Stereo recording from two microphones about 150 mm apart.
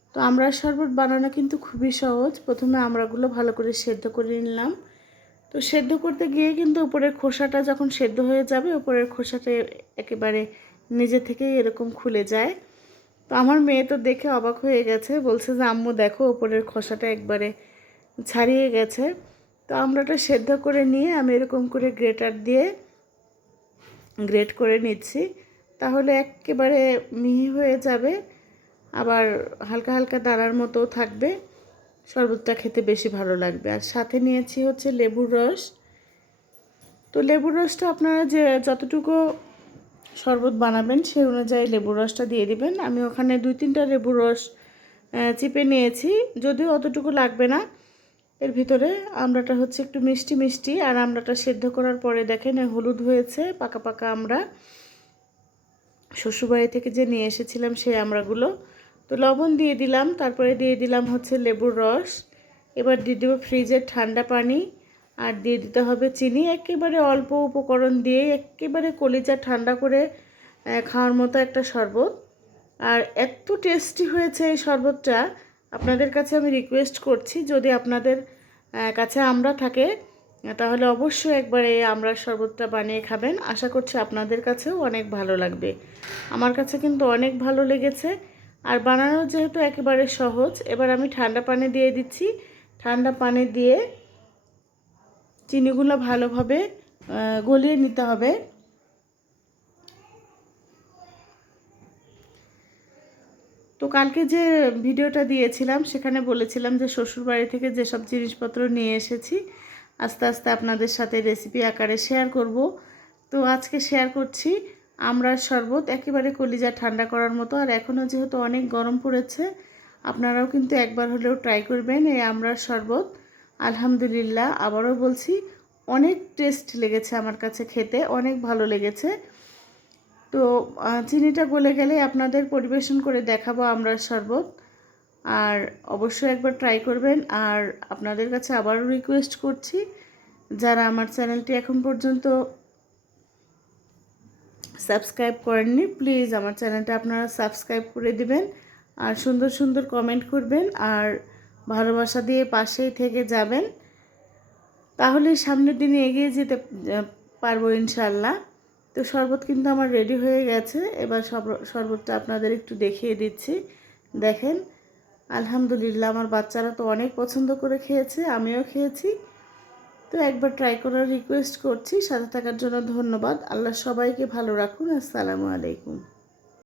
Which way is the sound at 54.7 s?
5° left (ahead or behind).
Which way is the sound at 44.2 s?
15° left (ahead or behind).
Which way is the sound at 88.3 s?
15° left (ahead or behind).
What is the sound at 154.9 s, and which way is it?
A woman's voice, 15° left (ahead or behind).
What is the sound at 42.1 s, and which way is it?
A woman's voice, 15° left (ahead or behind).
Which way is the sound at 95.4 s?
15° left (ahead or behind).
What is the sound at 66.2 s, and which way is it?
Speech, 15° left (ahead or behind).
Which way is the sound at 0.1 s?
25° left (ahead or behind).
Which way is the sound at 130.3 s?
20° left (ahead or behind).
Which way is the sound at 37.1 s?
25° left (ahead or behind).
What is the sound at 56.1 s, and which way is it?
A woman's voice, 15° left (ahead or behind).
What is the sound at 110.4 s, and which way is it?
Speech, 20° left (ahead or behind).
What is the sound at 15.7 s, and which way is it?
A woman's voice, centre (ahead or behind).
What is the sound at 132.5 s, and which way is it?
Speech, 20° left (ahead or behind).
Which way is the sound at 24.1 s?
20° left (ahead or behind).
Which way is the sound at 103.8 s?
15° left (ahead or behind).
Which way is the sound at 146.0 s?
25° left (ahead or behind).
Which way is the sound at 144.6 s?
15° left (ahead or behind).